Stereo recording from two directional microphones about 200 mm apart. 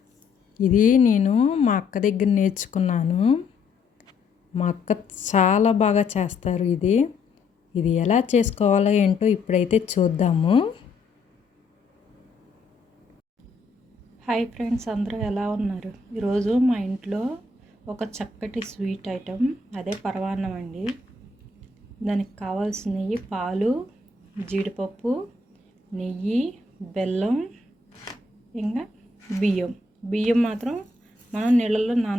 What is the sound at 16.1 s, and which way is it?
Speech, centre (ahead or behind).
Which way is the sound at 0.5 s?
40° left (ahead or behind).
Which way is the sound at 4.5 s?
40° left (ahead or behind).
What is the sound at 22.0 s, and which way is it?
Speech, centre (ahead or behind).